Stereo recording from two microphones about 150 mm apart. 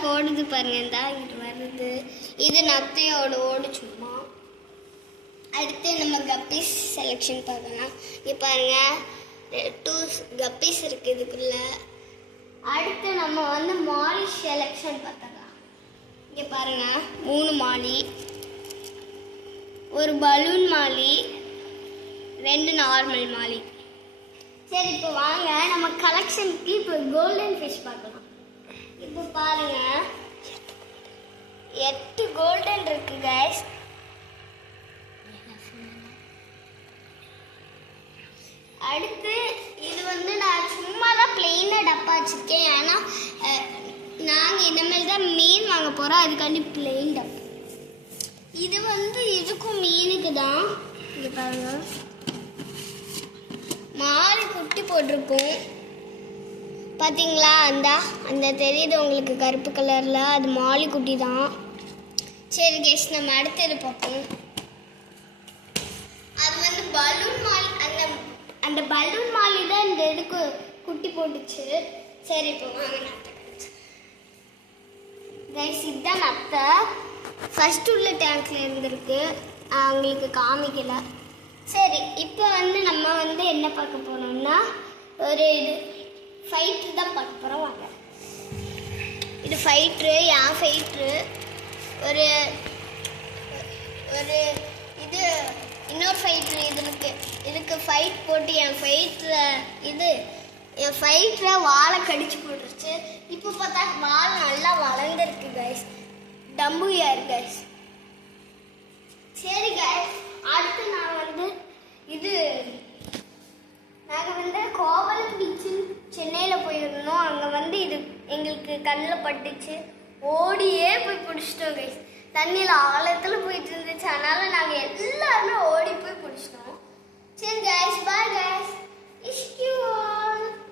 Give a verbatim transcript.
ஓடுது பாருங்க, இந்த இது வருது. இது நத்தையோட ஓடு சும்மா. அடுத்து நம்ம கப்பீஸ் செலெக்ஷன் பார்க்கலாம். இங்கே பாருங்க, டூ கப்பீஸ் இருக்குது இதுக்குள்ள. அடுத்து நம்ம வந்து மாலி செலெக்ஷன் பார்த்துக்கலாம். இங்கே பாருங்க, மூணு மாலி, ஒரு பலூன் மாலி, ரெண்டு நார்மல் மாலி. சரி, இப்போ வாங்க நம்ம கலெக்ஷனுக்கு இப்போ கோல்டன் ஃபிஷ் பார்க்கலாம். இப்போ பாருங்க, எட்டு கோல்டன் இருக்கு கைஸ். அடுத்து இது வந்து நான் சும்மா தான் பிளெயினாக டப்பா வச்சுருக்கேன். ஏன்னா நாங்கள் இனிமேல் தான் மீன் வாங்க போகிறோம், அதுக்காண்டி பிளெயின் டப்பா. இது வந்து இதுக்கும் மீனுக்கு தான். இங்கே பாருங்க, மாலி குட்டி போட்டிருக்கும் பார்த்தீங்களா? அந்த அந்த தெரியுது உங்களுக்கு கருப்பு கலரில், அது மாலி குட்டி தான். சரி கேஸ், நம்ம அடுத்தது பார்ப்போம். அது வந்து பலூன் மாலி. அந்த அந்த பலூன் மாலி தான் இந்த இதுக்கு குட்டி போட்டுச்சு. சரி, இப்போ வாங்க நத்தை கைஸ். இதுதான் நத்தை. ஃபர்ஸ்ட் உள்ள டேங்க்ல இருந்திருக்கு, அவங்களுக்கு காமிக்கல. சரி, இப்போ வந்து நம்ம வந்து என்ன பார்க்க போறோம்னா ஒரு இது ஃபைட்ரு தான் பார்க்க போகிறோம். வாங்க, இது ஃபைட்ரு, என் ஃபைட்ரு. ஒரு ஒரு இது இன்னொரு ஃபைட்ரு இது இருக்கு. இதுக்கு ஃபைட் போட்டு என் ஃபைட்ரு இது என் ஃபைட்ரை வாழை கடிச்சு போட்டுருச்சு. இப்போ பார்த்தா வாழை நல்லா வளர்ந்துருக்கு கைஸ், டம்புயார் கைஸ். சரி கைஸ், அடுத்து நான் வந்து இது நாங்கள் வந்து கோவலம் பீச்சு சென்னையில் போயிருந்தோம். அங்கே வந்து இது எங்களுக்கு கண்ணில் பட்டுச்சு, ஓடியே போய் பிடிச்சிட்டோம் கைஸ். தண்ணியில் ஆழத்தில் போயிட்டு இருந்துச்சு, அதனால் நாங்கள் எல்லாருமே ஓடி போய் பிடிச்சிட்டோம். சரி கைஸ், பாய் கைஸ்.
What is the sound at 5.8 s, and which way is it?
A woman's voice, 70° left (ahead or behind).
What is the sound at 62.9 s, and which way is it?
A woman's voice, 65° left (ahead or behind).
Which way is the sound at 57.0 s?
55° left (ahead or behind).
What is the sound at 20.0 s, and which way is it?
A woman's voice, 35° left (ahead or behind).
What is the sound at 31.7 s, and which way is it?
Speech, 45° left (ahead or behind).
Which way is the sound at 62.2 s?
60° left (ahead or behind).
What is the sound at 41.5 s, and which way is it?
A child's voice, 55° left (ahead or behind).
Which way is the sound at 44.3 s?
90° left.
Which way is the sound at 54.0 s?
30° left (ahead or behind).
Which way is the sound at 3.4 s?
90° left.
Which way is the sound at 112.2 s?
10° left (ahead or behind).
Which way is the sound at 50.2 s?
40° left (ahead or behind).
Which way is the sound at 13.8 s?
15° left (ahead or behind).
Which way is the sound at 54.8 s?
65° left (ahead or behind).